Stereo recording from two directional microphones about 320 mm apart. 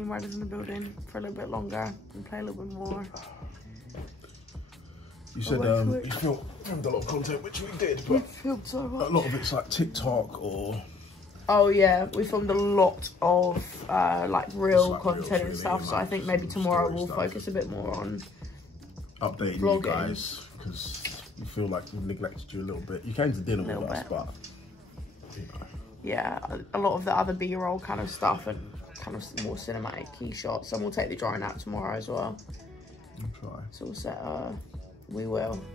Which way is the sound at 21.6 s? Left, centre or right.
Centre.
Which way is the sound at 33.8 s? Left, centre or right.
Centre.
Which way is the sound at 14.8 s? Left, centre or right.
Centre.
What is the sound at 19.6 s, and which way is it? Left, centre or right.
Speech, centre.